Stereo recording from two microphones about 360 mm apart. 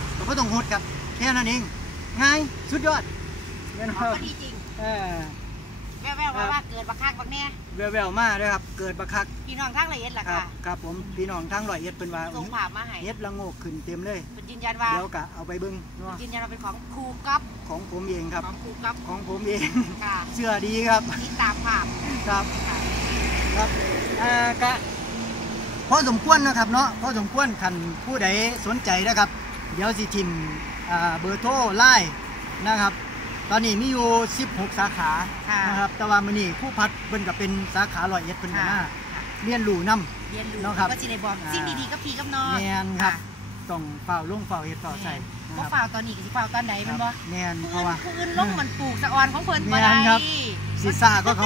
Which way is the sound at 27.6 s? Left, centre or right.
Centre.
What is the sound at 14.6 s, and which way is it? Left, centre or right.
Speech, centre.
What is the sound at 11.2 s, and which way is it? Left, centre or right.
Speech, centre.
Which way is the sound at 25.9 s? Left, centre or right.
Centre.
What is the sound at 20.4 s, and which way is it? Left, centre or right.
Speech, centre.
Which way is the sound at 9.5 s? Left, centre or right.
Centre.